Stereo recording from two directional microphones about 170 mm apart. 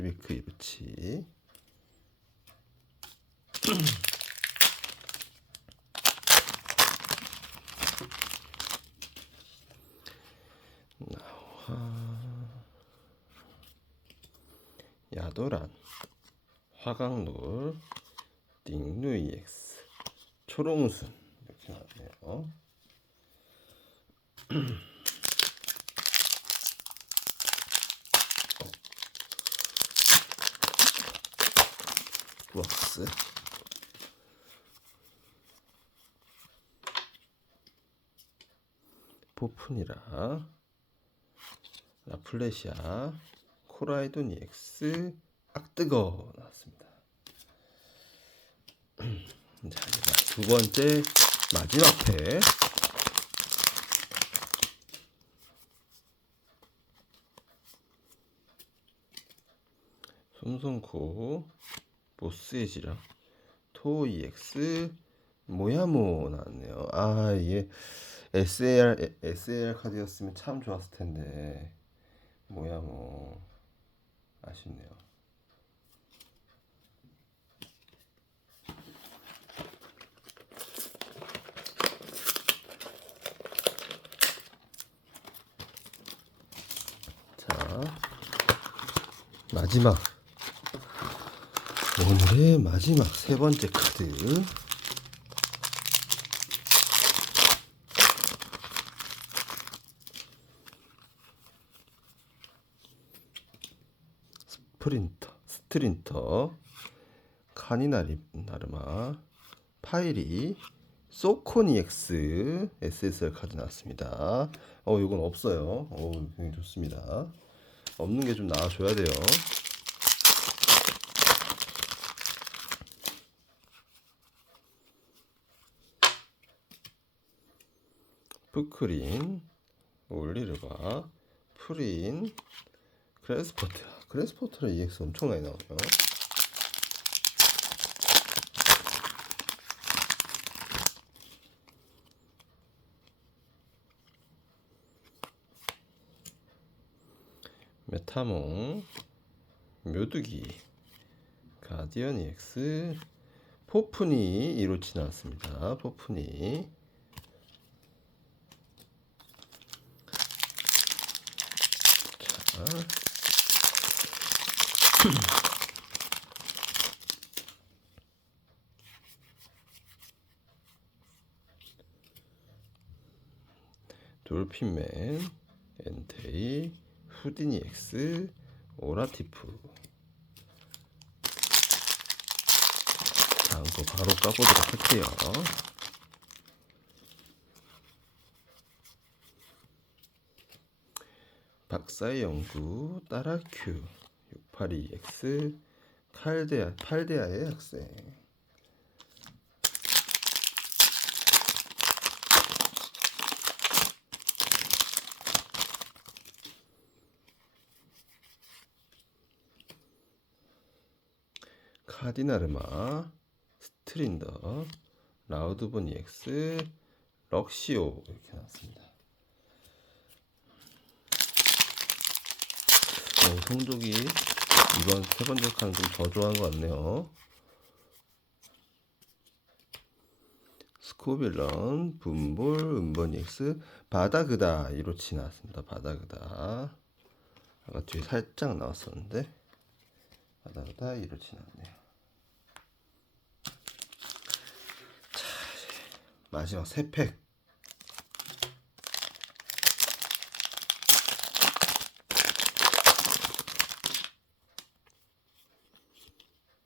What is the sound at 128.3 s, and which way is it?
Speech, 10° left (ahead or behind).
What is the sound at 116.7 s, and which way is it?
Speech, 40° left (ahead or behind).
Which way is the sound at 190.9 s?
5° left (ahead or behind).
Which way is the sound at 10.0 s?
Centre (ahead or behind).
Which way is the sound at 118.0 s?
Centre (ahead or behind).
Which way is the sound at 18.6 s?
5° left (ahead or behind).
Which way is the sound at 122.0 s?
Centre (ahead or behind).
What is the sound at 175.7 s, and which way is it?
Speech, 5° left (ahead or behind).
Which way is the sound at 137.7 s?
5° right (ahead or behind).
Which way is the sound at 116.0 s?
25° left (ahead or behind).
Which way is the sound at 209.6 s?
50° left (ahead or behind).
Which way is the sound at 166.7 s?
10° left (ahead or behind).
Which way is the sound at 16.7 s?
5° left (ahead or behind).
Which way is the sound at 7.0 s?
Centre (ahead or behind).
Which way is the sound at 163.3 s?
5° right (ahead or behind).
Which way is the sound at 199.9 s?
Centre (ahead or behind).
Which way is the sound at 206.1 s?
40° left (ahead or behind).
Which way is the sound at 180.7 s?
30° right (ahead or behind).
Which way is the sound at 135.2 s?
Centre (ahead or behind).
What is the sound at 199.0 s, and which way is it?
Typewriter, 35° right (ahead or behind).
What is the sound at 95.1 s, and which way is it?
Crumpling, 5° right (ahead or behind).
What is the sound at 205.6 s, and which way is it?
Crumpling, 10° left (ahead or behind).